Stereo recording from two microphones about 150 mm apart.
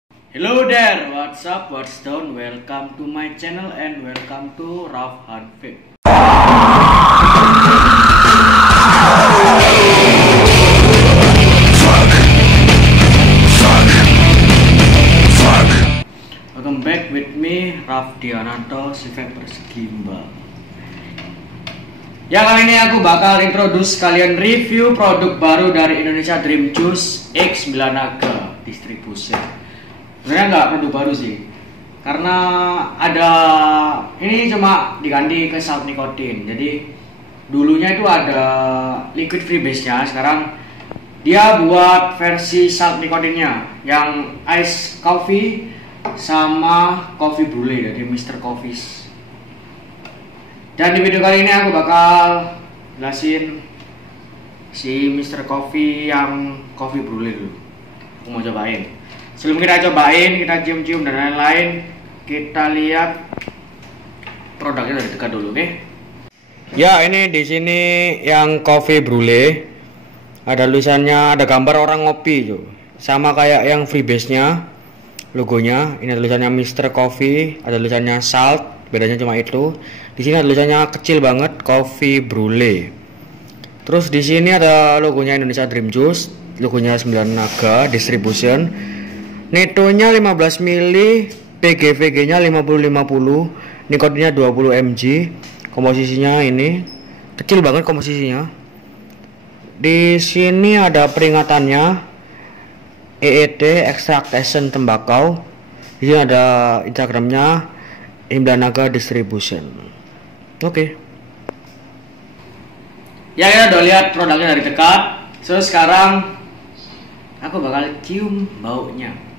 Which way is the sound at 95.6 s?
55° right (ahead or behind).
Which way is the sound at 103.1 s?
50° right (ahead or behind).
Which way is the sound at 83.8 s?
55° right (ahead or behind).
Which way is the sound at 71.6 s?
45° right (ahead or behind).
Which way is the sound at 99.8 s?
55° right (ahead or behind).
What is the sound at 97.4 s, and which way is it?
Speech, 85° right.